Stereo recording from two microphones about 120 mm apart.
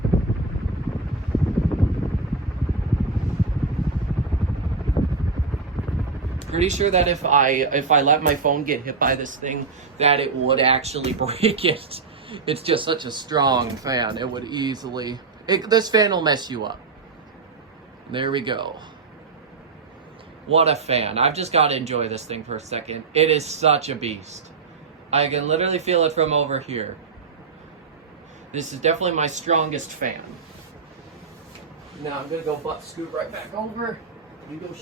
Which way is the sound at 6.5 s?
70° right (ahead or behind).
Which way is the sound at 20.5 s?
60° right (ahead or behind).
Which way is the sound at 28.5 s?
75° right (ahead or behind).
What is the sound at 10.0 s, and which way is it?
Speech, 60° right (ahead or behind).